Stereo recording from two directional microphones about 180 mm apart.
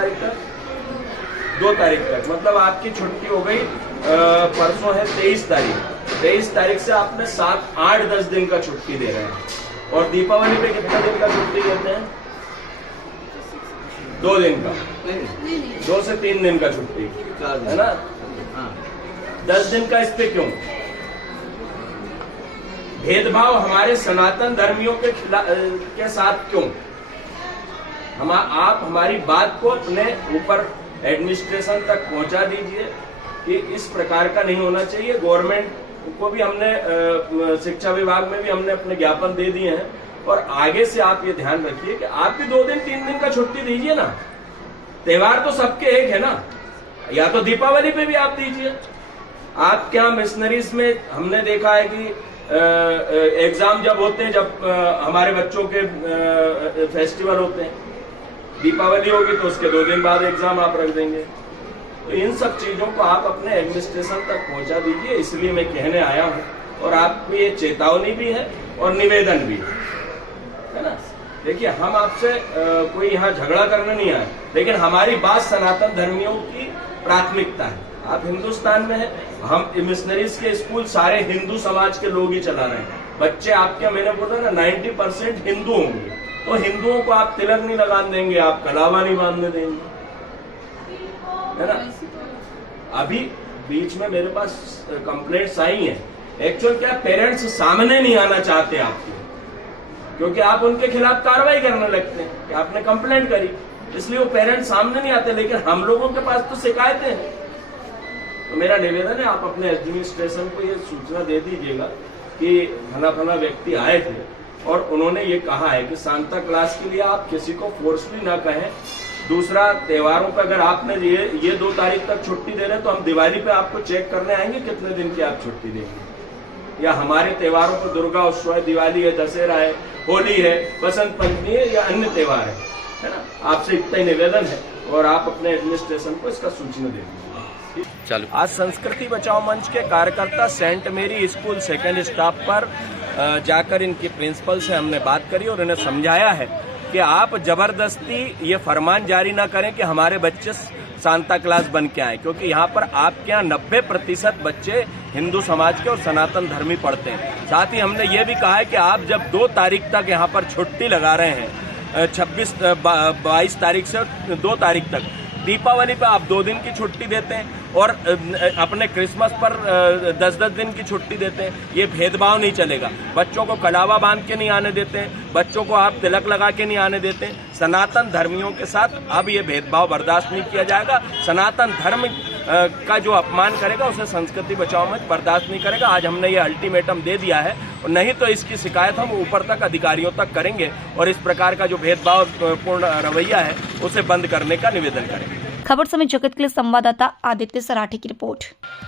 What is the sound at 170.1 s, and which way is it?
A man's voice, 10° right (ahead or behind).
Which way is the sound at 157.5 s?
15° right (ahead or behind).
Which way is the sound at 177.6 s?
20° right (ahead or behind).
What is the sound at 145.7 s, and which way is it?
A man's voice, 10° right (ahead or behind).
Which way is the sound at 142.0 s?
20° right (ahead or behind).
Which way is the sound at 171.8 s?
15° right (ahead or behind).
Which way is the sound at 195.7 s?
10° left (ahead or behind).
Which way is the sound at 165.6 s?
20° right (ahead or behind).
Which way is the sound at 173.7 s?
10° right (ahead or behind).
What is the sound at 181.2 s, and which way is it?
A man's voice, 5° right (ahead or behind).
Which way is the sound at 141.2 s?
5° right (ahead or behind).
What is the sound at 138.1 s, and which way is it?
A man's voice, 10° right (ahead or behind).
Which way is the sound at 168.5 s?
20° right (ahead or behind).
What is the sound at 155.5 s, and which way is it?
A man's voice, 15° right (ahead or behind).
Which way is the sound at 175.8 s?
10° right (ahead or behind).